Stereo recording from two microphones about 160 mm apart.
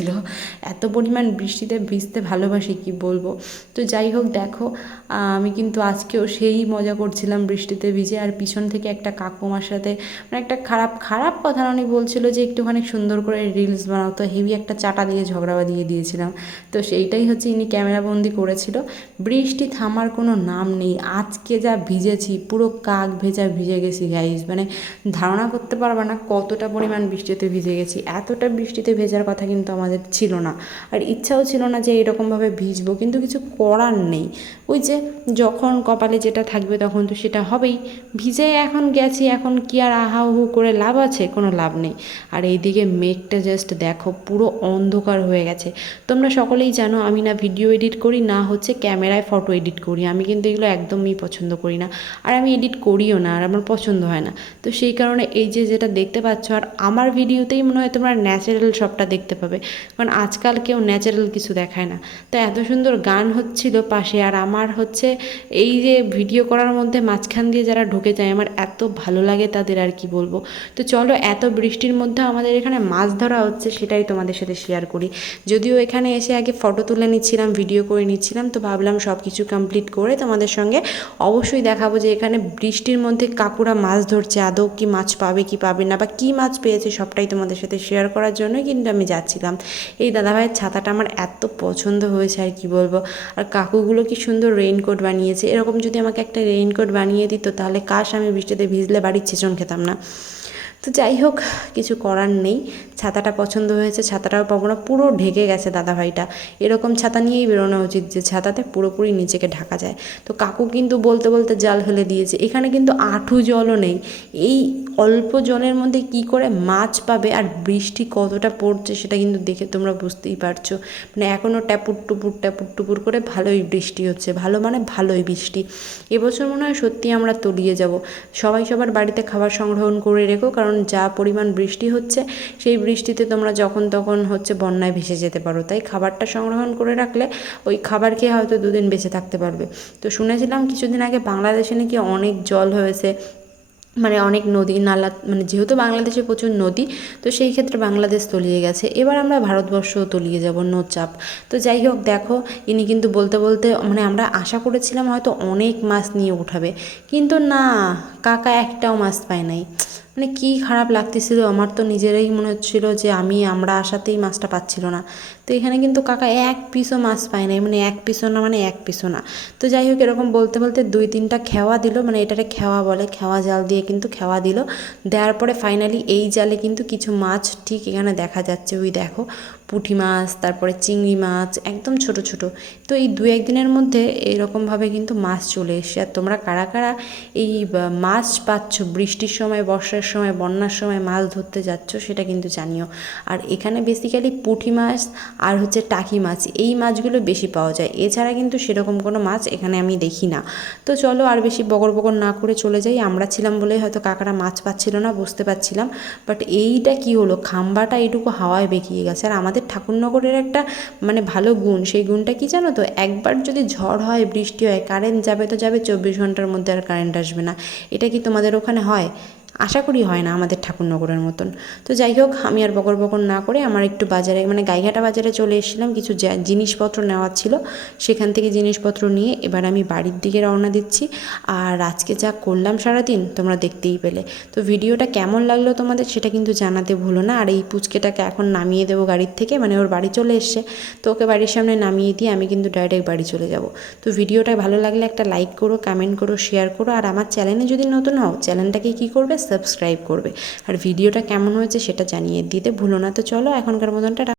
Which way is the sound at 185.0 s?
15° right (ahead or behind).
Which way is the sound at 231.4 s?
25° right (ahead or behind).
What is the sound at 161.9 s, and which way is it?
A woman's voice, 15° right (ahead or behind).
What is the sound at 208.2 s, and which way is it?
A woman's voice, 20° right (ahead or behind).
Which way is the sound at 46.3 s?
30° right (ahead or behind).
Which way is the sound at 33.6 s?
35° right (ahead or behind).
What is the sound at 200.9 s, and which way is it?
A woman's voice, 15° right (ahead or behind).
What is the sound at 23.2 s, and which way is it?
A woman's voice, 15° right (ahead or behind).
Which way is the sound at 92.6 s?
10° right (ahead or behind).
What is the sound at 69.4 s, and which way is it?
A woman's voice, 35° right (ahead or behind).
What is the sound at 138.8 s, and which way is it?
A woman's voice, 15° right (ahead or behind).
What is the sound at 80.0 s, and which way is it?
A woman's voice, 15° right (ahead or behind).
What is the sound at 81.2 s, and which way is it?
A woman's voice, 10° right (ahead or behind).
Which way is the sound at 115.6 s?
15° right (ahead or behind).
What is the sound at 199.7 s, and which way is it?
A woman's voice, 25° right (ahead or behind).